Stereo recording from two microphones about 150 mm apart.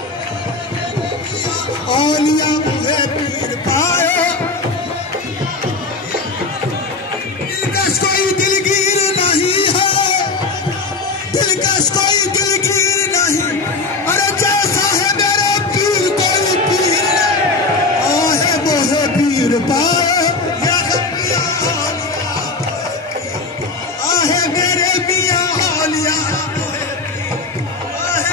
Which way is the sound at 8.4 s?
55° left (ahead or behind).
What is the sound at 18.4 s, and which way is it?
Music, 25° left (ahead or behind).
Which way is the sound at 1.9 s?
30° left (ahead or behind).